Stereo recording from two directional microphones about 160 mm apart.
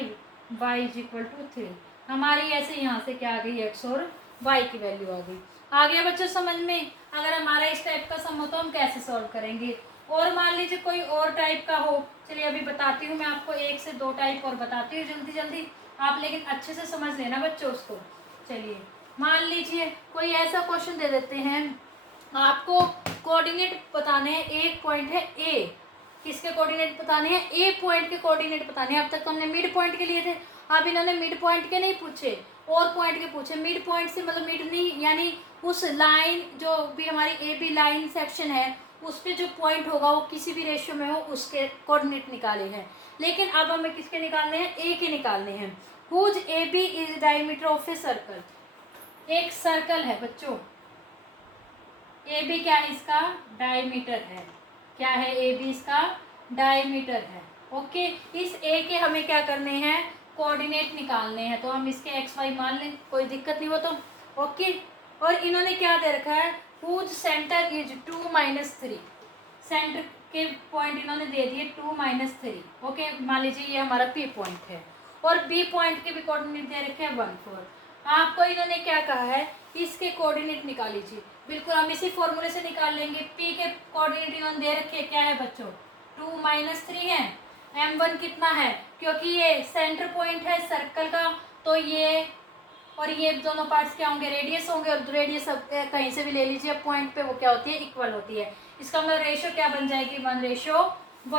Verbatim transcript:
Y is equal to three. हमारी ऐसे यहाँ से क्या आ गई, एक्स और वाई की वैल्यू आ गई। आ गया बच्चों समझ में। अगर हमारा इस टाइप का सम हो तो हम कैसे सॉल्व करेंगे। और मान लीजिए कोई और टाइप का हो, चलिए अभी बताती हूँ मैं आपको, एक से दो टाइप और बताती हूँ जल्दी जल्दी आप, लेकिन अच्छे से समझ लेना बच्चों उसको। चलिए मान लीजिए कोई ऐसा क्वेश्चन दे देते हैं, आपको कोऑर्डिनेट बताने हैं, एक पॉइंट है ए, किसके कोऑर्डिनेट बताने हैं, ए पॉइंट के कोऑर्डिनेट बताने हैं। अब तक तो हमने मिड पॉइंट के लिए थे, अब इन्होंने मिड पॉइंट के नहीं पूछे और पॉइंट के पूछे। मिड पॉइंट से मतलब मिड नहीं, यानी उस लाइन जो भी हमारी ए बी लाइन सेक्शन है उस पर जो पॉइंट होगा वो किसी भी रेशियो में हो उसके कोऑर्डिनेट निकाले हैं। लेकिन अब हमें किसके निकालने हैं, ए के निकालने हैं। Whose A B is diameter of a circle, एक सर्कल है बच्चों, ए बी क्या है, इसका डायमीटर है, क्या है, ए बी इसका डायमीटर है। ओके, इस ए के हमें क्या करने हैं, कोऑर्डिनेट निकालने हैं। तो हम इसके एक्स वाई मान लें, कोई दिक्कत नहीं हो तो। ओके, और इन्होंने क्या दे रखा है, whose centre is to minus three, centre के पॉइंट इन्होंने दे दिए टू माइनस थ्री। ओके, मान लीजिए ये हमारा पी पॉइंट है और बी पॉइंट के भी कोऑर्डिनेट दे रखे हैं वन फोर। आपको इन्होंने क्या कहा है, इसके कोऑर्डिनेट निकाल लीजिए। बिल्कुल हम इसी फॉर्मूले से निकाल लेंगे। पी के कोऑर्डिनेट इन्होंने दे रखे हैं, क्या है बच्चों, टू माइनस थ्री है। एम वन कितना है, क्योंकि ये सेंटर पॉइंट है सर्कल का, तो ये और ये दोनों पार्ट्स क्या होंगे, रेडियस होंगे। और रेडियस कहीं से भी ले लीजिए पॉइंट पे, वो क्या होती है, इक्वल होती है। इसका मतलब रेशियो क्या बन जाएगी, वन रेशियो वन।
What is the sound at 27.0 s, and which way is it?
A woman's voice, 15° left (ahead or behind).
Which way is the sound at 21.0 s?
15° left (ahead or behind).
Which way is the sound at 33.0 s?
15° left (ahead or behind).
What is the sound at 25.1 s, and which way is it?
A woman's voice, 10° left (ahead or behind).